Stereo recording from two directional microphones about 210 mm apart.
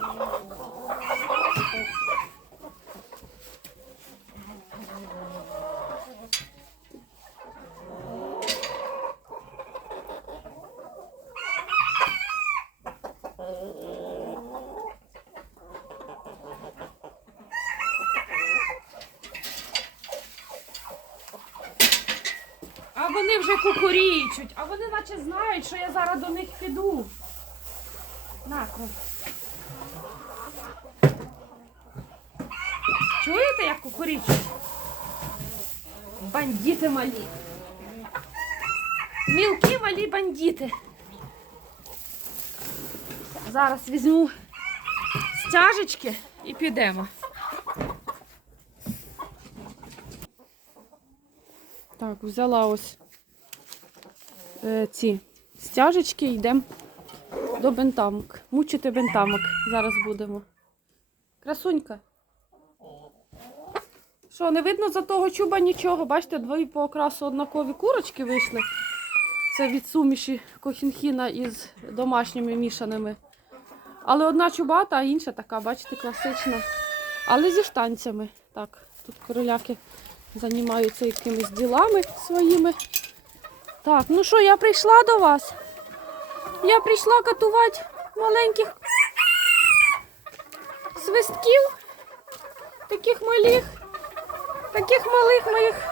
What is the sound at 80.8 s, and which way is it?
Speech, 55° right (ahead or behind).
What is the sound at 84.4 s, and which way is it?
Speech, 20° right (ahead or behind).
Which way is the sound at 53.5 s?
35° right (ahead or behind).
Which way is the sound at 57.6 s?
20° right (ahead or behind).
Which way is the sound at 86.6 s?
20° right (ahead or behind).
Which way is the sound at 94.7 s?
15° right (ahead or behind).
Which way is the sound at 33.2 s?
5° right (ahead or behind).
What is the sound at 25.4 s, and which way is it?
A woman's voice, 15° right (ahead or behind).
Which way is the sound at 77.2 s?
20° right (ahead or behind).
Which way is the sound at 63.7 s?
5° right (ahead or behind).